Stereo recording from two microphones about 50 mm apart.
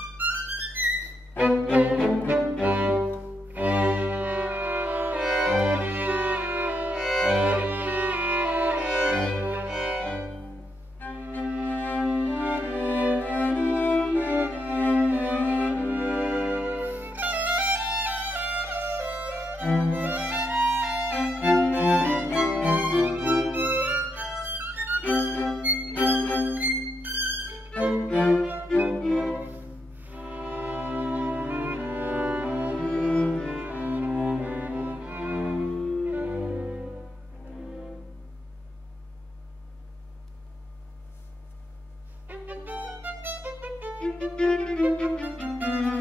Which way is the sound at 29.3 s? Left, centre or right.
Right.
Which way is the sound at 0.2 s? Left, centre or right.
Right.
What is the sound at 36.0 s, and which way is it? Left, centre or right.
Music, right.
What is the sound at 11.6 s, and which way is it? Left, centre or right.
Music, left.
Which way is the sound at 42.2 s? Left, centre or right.
Right.